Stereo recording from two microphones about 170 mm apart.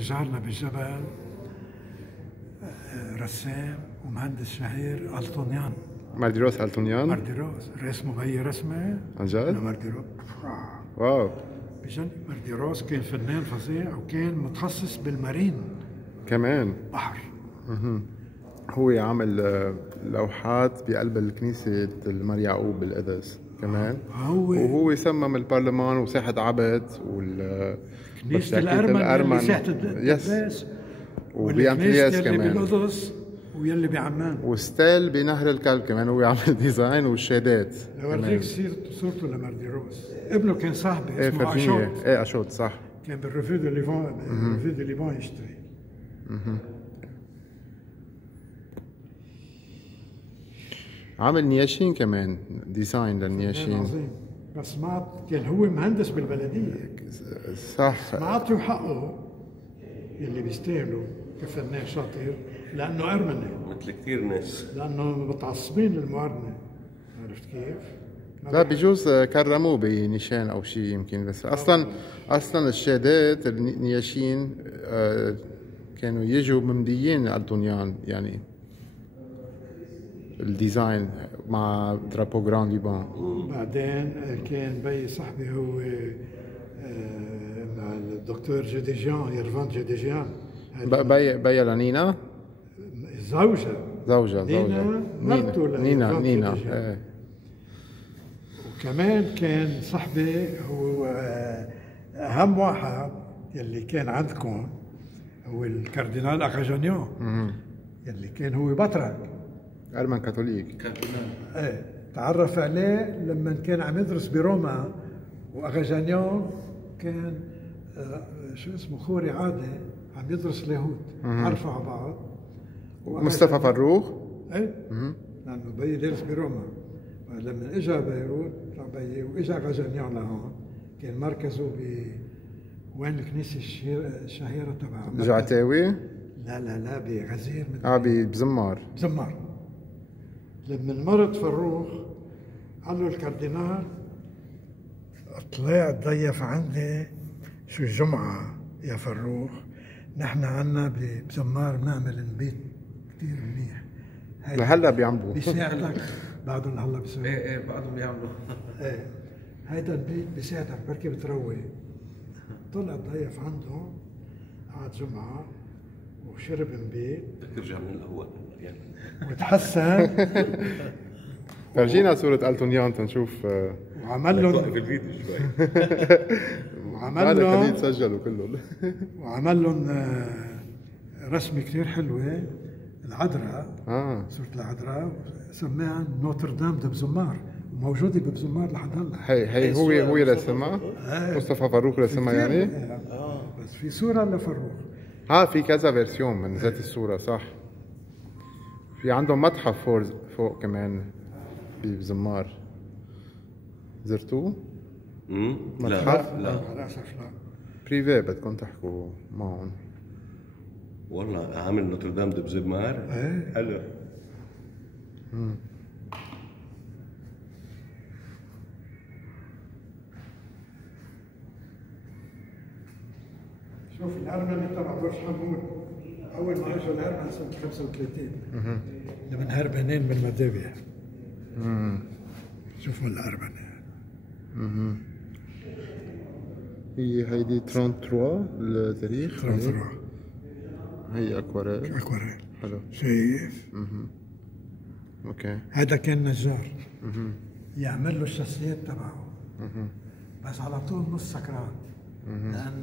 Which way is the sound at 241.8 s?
75° left (ahead or behind).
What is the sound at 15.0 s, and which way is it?
Speech, centre (ahead or behind).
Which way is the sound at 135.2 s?
15° left (ahead or behind).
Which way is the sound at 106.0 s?
5° left (ahead or behind).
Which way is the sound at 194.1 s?
25° left (ahead or behind).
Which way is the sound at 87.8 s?
5° right (ahead or behind).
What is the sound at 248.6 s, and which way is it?
A man's voice, 15° left (ahead or behind).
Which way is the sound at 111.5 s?
20° left (ahead or behind).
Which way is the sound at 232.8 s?
85° left.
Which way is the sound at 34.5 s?
20° left (ahead or behind).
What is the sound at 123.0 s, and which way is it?
A man's voice, 15° left (ahead or behind).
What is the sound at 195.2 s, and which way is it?
A man's voice, 5° left (ahead or behind).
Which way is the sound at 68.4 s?
25° left (ahead or behind).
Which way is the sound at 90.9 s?
30° left (ahead or behind).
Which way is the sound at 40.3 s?
Centre (ahead or behind).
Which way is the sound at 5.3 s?
10° left (ahead or behind).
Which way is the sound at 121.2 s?
10° left (ahead or behind).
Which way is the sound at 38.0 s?
5° left (ahead or behind).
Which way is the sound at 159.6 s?
10° right (ahead or behind).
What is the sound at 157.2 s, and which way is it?
A man's voice, 90° left.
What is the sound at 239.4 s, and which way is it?
A man's voice, 75° left (ahead or behind).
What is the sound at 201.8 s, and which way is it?
A man's voice, 25° left (ahead or behind).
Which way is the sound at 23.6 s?
10° left (ahead or behind).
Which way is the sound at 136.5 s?
5° right (ahead or behind).